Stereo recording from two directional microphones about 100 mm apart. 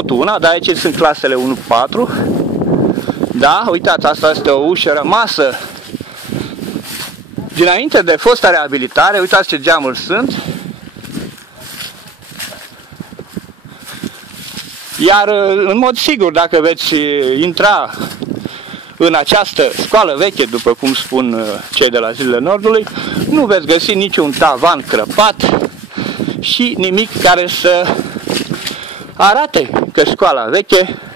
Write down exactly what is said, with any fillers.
Una, dar aici sunt clasele unu patru. Da, uitați, asta este o ușă rămasă dinainte de fosta reabilitare. Uitați ce geamuri sunt. Iar în mod sigur, dacă veți intra în această școală veche, după cum spun cei de la Zilele Nordului, nu veți găsi niciun tavan crăpat și nimic care să arate că școala veche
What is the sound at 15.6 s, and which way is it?
Speech, 70° right (ahead or behind).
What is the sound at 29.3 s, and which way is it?
Speech, 60° right (ahead or behind).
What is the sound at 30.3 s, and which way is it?
Speech, 35° right (ahead or behind).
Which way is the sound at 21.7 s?
60° right (ahead or behind).